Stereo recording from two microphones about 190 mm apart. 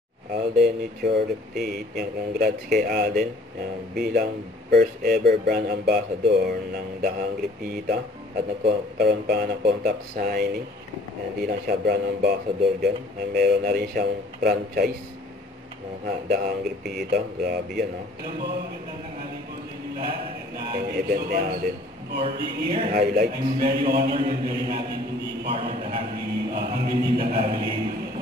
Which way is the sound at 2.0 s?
55° right (ahead or behind).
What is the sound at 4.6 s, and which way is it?
Speech, 55° right (ahead or behind).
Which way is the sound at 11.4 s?
55° right (ahead or behind).